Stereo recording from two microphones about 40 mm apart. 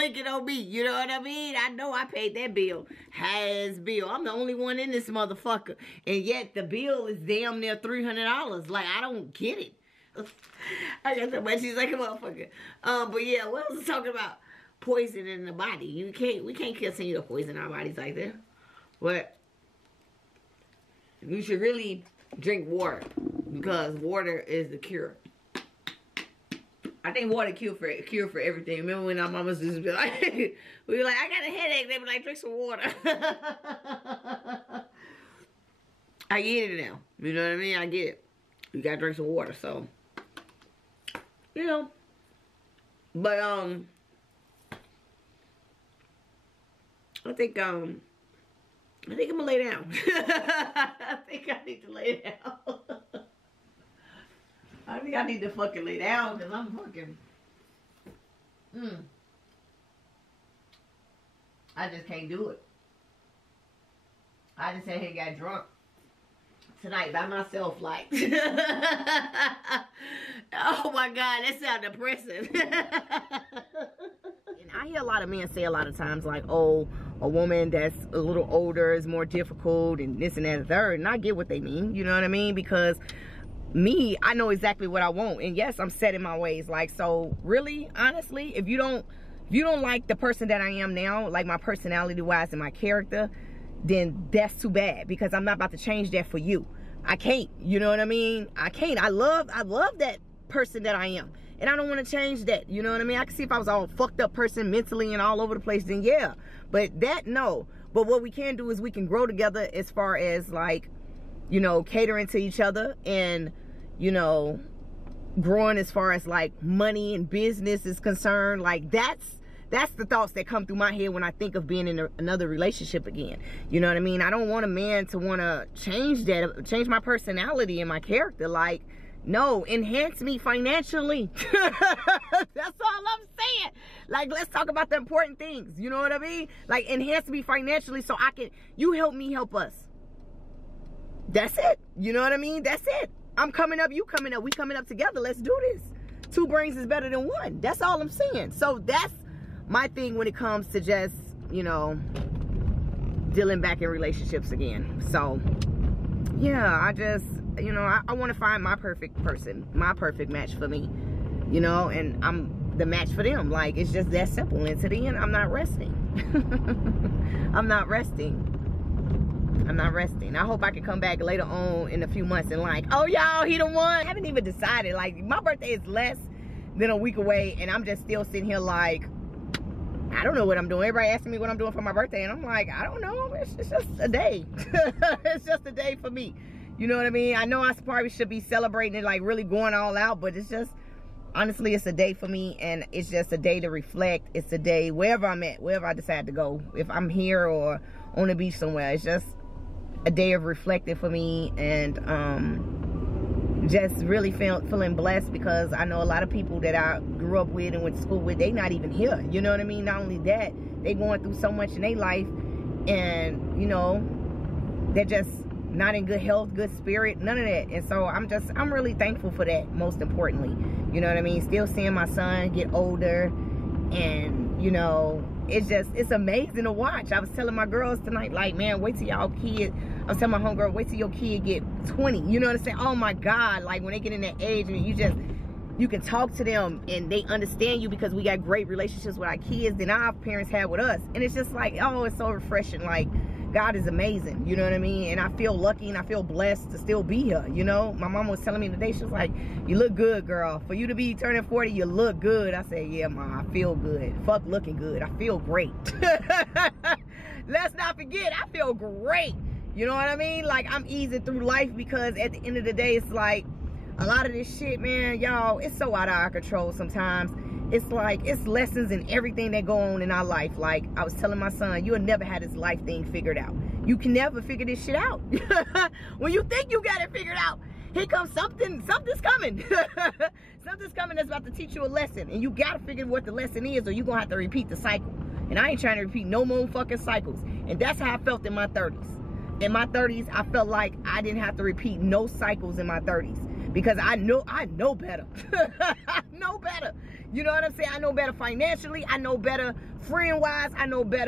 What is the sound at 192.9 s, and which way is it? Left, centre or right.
Speech, centre.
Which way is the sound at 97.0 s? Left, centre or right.
Centre.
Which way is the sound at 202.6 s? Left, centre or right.
Centre.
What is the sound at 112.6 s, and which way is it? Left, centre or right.
Speech, centre.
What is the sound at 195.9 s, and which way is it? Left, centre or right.
Speech, centre.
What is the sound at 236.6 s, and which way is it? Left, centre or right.
Speech, centre.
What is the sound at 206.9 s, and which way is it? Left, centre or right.
Speech, centre.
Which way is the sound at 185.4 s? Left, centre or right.
Centre.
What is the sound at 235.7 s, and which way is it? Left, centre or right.
Speech, left.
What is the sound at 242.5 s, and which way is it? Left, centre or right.
Speech, centre.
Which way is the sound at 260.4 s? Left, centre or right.
Centre.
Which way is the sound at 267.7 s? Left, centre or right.
Centre.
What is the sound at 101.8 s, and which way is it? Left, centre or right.
Speech, centre.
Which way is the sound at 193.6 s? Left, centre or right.
Centre.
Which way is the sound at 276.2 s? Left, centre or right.
Left.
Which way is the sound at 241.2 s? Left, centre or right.
Left.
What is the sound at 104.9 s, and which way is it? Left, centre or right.
Speech, centre.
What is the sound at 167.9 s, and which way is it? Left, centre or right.
Speech, centre.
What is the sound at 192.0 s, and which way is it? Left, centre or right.
Speech, centre.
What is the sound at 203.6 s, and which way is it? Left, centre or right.
Speech, centre.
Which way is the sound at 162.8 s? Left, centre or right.
Centre.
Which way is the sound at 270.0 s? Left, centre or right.
Centre.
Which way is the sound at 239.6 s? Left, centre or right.
Left.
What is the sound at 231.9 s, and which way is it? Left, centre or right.
Speech, left.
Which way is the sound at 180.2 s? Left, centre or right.
Centre.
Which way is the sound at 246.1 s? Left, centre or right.
Centre.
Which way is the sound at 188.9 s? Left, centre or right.
Left.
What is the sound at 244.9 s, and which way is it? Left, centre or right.
Speech, centre.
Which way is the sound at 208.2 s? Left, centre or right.
Centre.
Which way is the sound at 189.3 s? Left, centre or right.
Centre.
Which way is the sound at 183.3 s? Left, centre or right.
Centre.